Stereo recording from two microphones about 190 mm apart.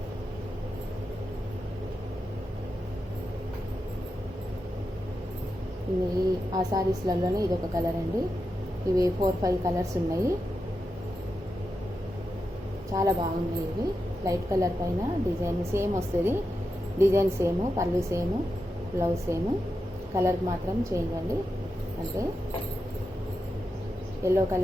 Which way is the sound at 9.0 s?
20° right (ahead or behind).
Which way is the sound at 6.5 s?
20° right (ahead or behind).